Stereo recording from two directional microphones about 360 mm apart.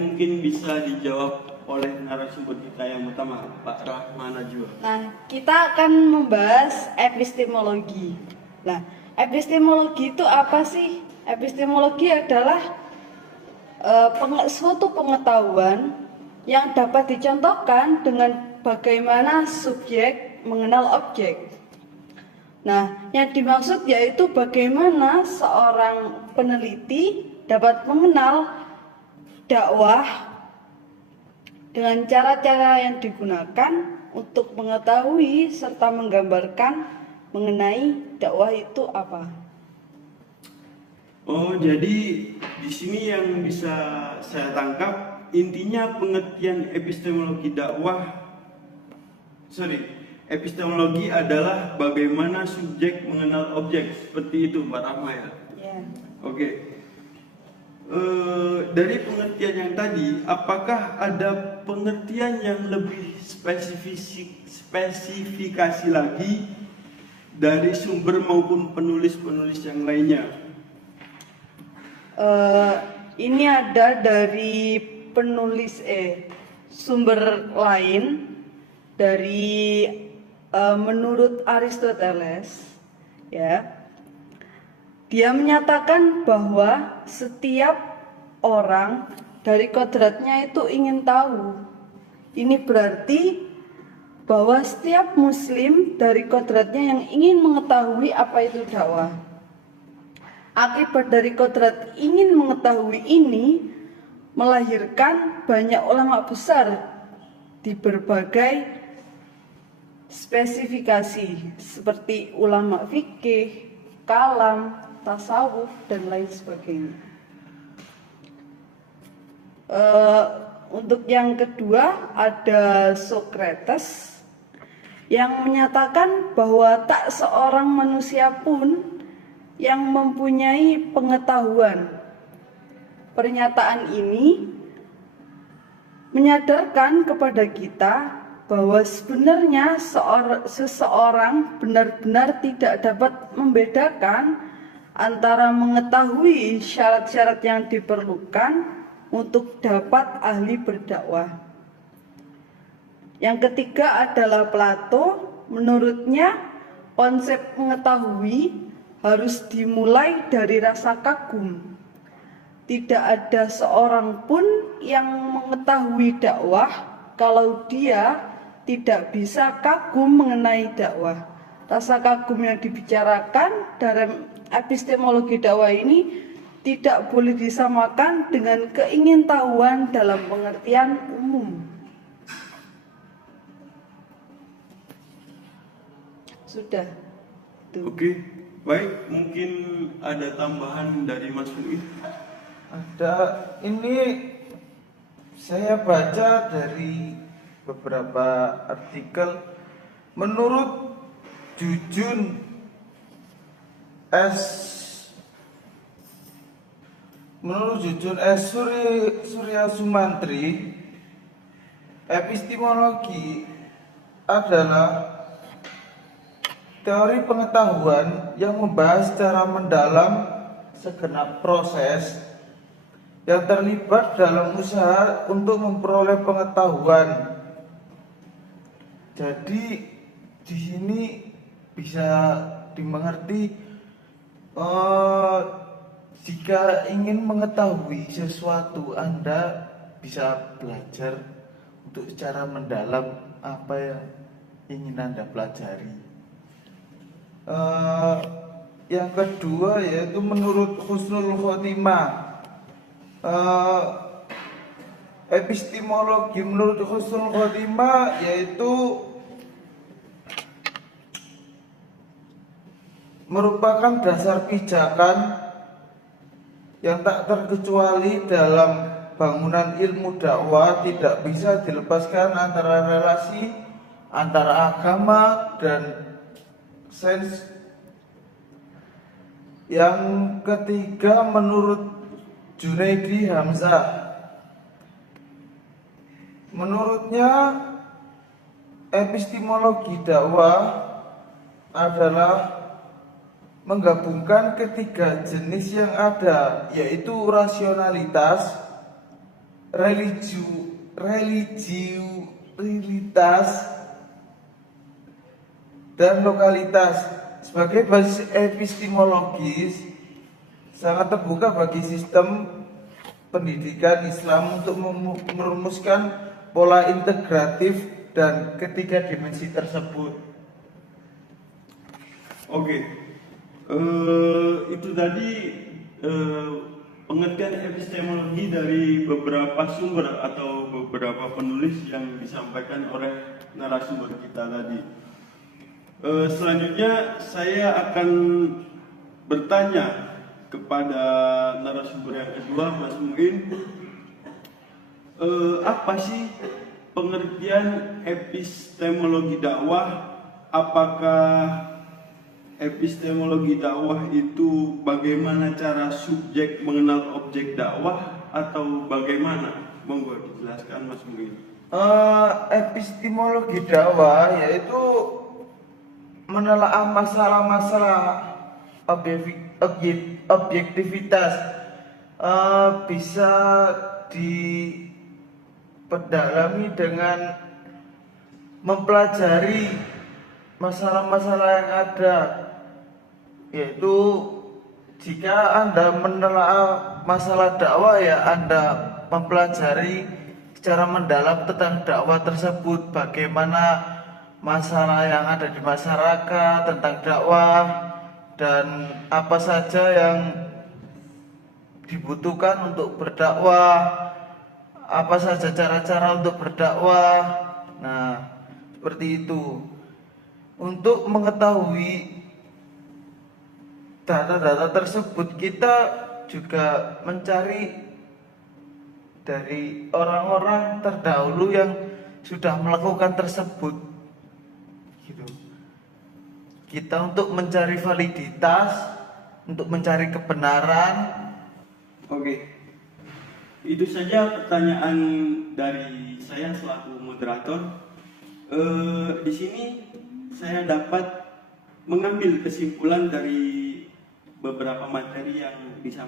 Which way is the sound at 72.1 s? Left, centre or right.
Centre.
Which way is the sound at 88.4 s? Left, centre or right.
Centre.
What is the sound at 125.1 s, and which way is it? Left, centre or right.
Speech, centre.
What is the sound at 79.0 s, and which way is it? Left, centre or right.
A woman's voice, centre.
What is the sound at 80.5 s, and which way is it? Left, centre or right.
A woman's voice, centre.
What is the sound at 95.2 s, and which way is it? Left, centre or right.
A woman's voice, centre.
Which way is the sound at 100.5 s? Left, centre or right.
Centre.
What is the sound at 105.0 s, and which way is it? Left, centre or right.
A woman's voice, centre.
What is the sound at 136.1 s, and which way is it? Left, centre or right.
Speech, centre.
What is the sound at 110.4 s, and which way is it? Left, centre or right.
A woman's voice, centre.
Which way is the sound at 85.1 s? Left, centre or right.
Centre.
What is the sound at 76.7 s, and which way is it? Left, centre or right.
A woman's voice, centre.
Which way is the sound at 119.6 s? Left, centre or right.
Centre.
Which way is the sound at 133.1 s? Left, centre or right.
Centre.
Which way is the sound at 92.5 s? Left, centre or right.
Centre.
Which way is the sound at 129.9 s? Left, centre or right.
Centre.